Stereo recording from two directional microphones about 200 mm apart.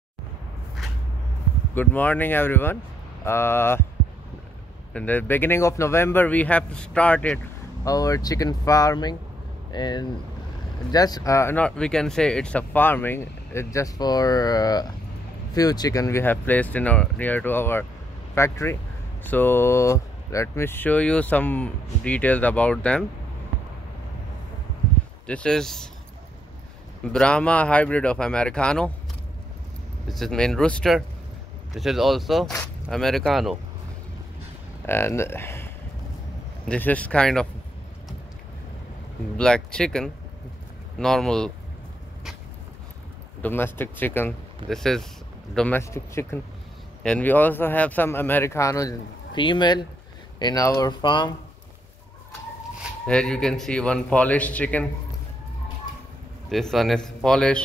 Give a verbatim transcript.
Good morning everyone. Uh, in the beginning of November we have started our chicken farming, and just uh, not we can say it's a farming, it's just for uh, few chicken we have placed in our near to our factory. So let me show you some details about them. This is Brahma hybrid of Americano. This is main rooster. This is also Americano, and this is kind of black chicken, normal domestic chicken. This is domestic chicken, and we also have some Americano female in our farm. Here you can see one polished chicken. This one is polished.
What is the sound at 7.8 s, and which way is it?
Speech, 15° left (ahead or behind).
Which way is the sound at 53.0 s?
5° left (ahead or behind).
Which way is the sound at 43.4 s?
10° left (ahead or behind).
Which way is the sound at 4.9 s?
10° left (ahead or behind).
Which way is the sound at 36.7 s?
5° left (ahead or behind).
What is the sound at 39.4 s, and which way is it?
Speech, 5° left (ahead or behind).